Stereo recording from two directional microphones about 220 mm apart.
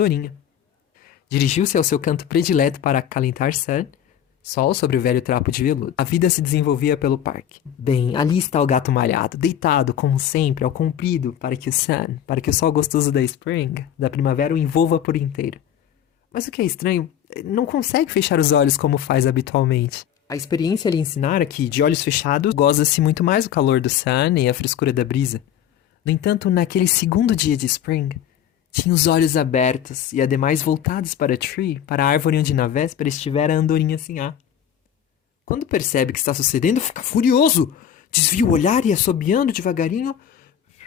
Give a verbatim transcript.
Dorinha. Dirigiu-se ao seu canto predileto para acalentar sol sobre o velho trapo de veludo. A vida se desenvolvia pelo parque. Bem, ali está o gato malhado, deitado, como sempre, ao comprido, para que o sun, para que o sol gostoso da spring, da primavera, o envolva por inteiro. Mas o que é estranho, não consegue fechar os olhos como faz habitualmente. A experiência lhe ensinara que, de olhos fechados, goza-se muito mais o calor do sun e a frescura da brisa. No entanto, naquele segundo dia de spring, tinha os olhos abertos e, ademais, voltados para a tree, para a árvore onde na véspera estivera a andorinha sinhá. Quando percebe que está sucedendo, fica furioso, desvia o olhar e, assobiando devagarinho,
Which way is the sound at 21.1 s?
35° left (ahead or behind).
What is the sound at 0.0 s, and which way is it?
Speech, 45° left (ahead or behind).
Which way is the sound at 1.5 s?
35° left (ahead or behind).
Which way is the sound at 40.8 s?
30° left (ahead or behind).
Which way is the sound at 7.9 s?
25° left (ahead or behind).